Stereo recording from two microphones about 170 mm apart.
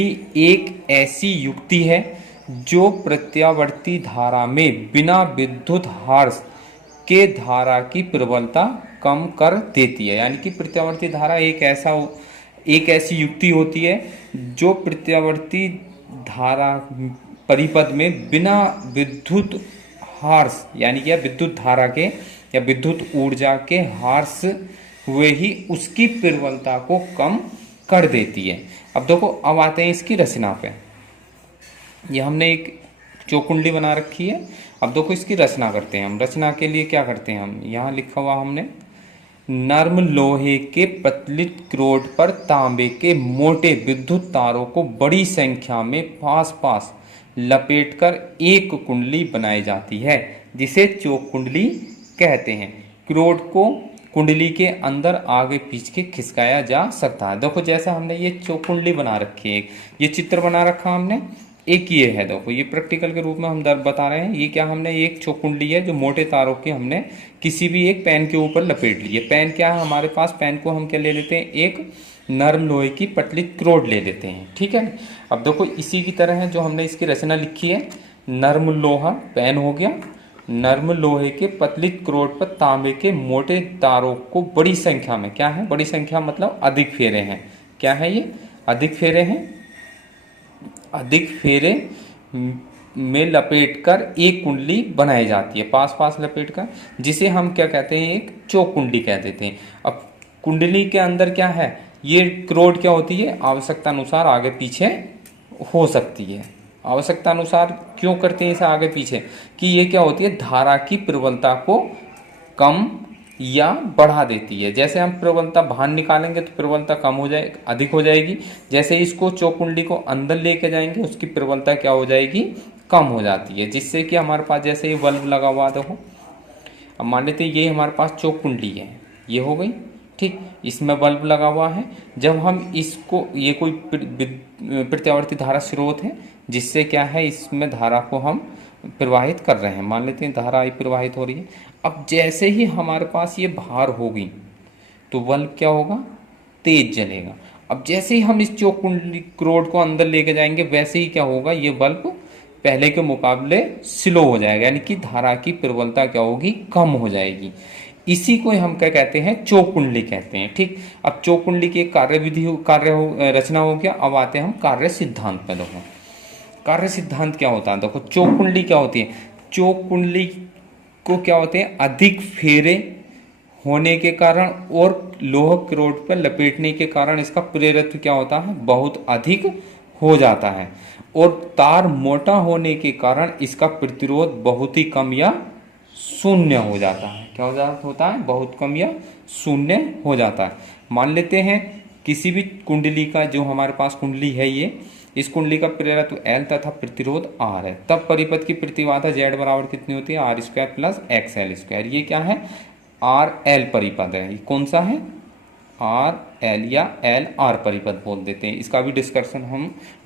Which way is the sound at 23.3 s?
40° right (ahead or behind).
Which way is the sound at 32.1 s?
40° right (ahead or behind).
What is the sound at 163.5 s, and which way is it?
Speech, 35° right (ahead or behind).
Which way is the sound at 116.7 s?
30° right (ahead or behind).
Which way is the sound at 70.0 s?
40° right (ahead or behind).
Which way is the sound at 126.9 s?
35° right (ahead or behind).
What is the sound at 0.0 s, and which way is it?
A man's voice, 35° right (ahead or behind).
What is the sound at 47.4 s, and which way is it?
Speech, 35° right (ahead or behind).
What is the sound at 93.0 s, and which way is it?
Speech, 30° right (ahead or behind).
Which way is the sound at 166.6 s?
40° right (ahead or behind).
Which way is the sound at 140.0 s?
35° right (ahead or behind).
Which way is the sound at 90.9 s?
30° right (ahead or behind).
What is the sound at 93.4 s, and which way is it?
A man's voice, 35° right (ahead or behind).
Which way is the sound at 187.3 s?
55° right (ahead or behind).